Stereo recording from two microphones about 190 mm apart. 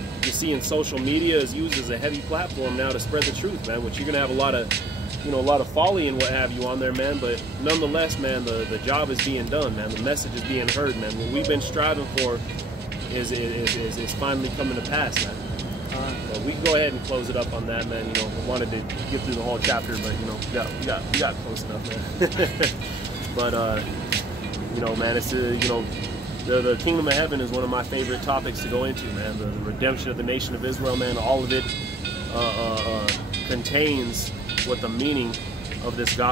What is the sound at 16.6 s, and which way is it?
Speech, 60° right (ahead or behind).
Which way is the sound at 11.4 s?
25° right (ahead or behind).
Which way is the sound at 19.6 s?
60° right (ahead or behind).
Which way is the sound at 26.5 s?
25° right (ahead or behind).